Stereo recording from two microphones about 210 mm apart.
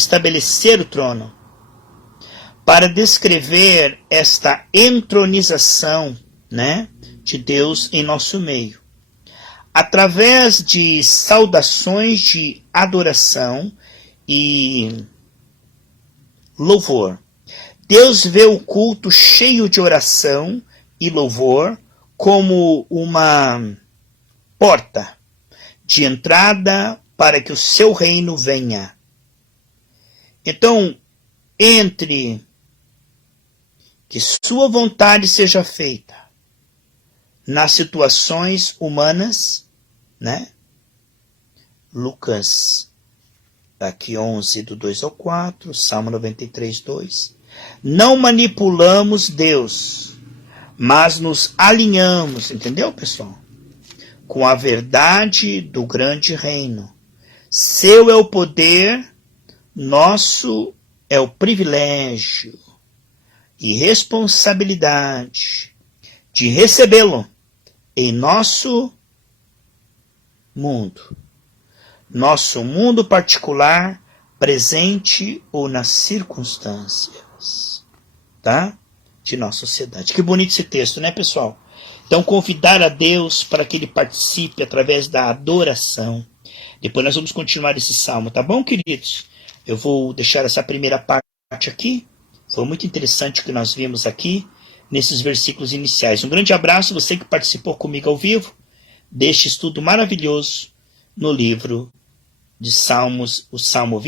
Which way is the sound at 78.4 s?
15° left (ahead or behind).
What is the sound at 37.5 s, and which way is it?
Speech, 15° left (ahead or behind).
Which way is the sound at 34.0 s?
15° left (ahead or behind).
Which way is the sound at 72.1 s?
15° left (ahead or behind).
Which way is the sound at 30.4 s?
15° left (ahead or behind).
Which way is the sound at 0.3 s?
20° left (ahead or behind).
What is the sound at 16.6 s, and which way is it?
Speech, 15° left (ahead or behind).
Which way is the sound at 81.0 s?
30° left (ahead or behind).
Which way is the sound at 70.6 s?
15° left (ahead or behind).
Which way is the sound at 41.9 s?
15° left (ahead or behind).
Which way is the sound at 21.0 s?
15° left (ahead or behind).